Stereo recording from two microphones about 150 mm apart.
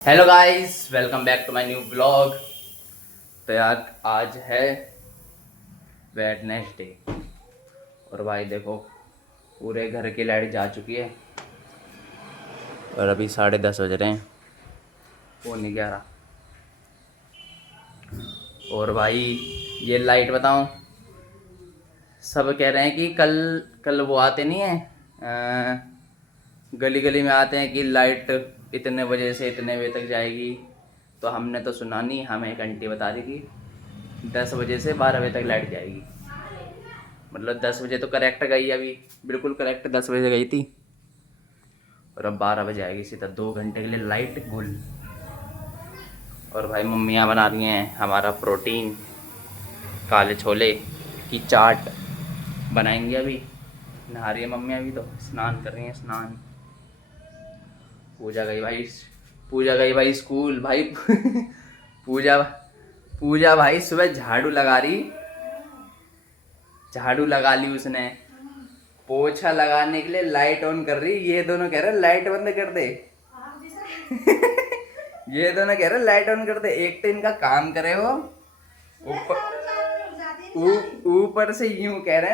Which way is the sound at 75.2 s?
20° left (ahead or behind).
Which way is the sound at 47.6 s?
15° right (ahead or behind).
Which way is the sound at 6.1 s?
20° left (ahead or behind).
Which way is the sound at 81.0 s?
15° left (ahead or behind).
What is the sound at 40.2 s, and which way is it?
Speech, 35° right (ahead or behind).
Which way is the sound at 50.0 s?
5° left (ahead or behind).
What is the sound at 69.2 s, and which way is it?
Speech, 15° left (ahead or behind).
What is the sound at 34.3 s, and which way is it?
Speech, 15° left (ahead or behind).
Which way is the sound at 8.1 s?
20° left (ahead or behind).